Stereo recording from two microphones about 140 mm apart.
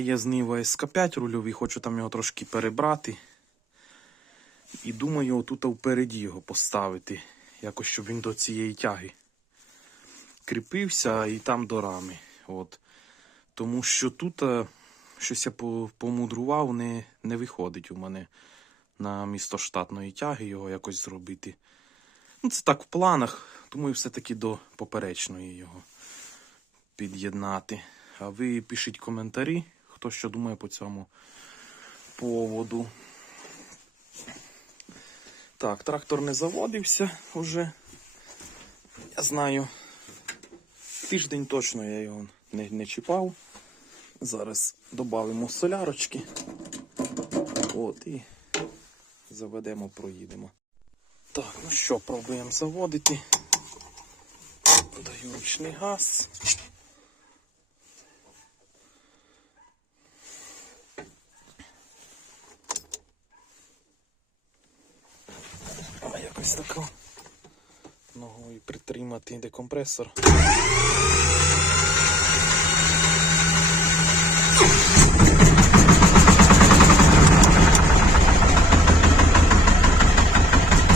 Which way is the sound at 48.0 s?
5° left (ahead or behind).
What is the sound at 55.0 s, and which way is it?
Speech, 10° left (ahead or behind).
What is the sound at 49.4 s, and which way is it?
Speech, 5° left (ahead or behind).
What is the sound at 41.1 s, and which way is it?
Speech, 35° left (ahead or behind).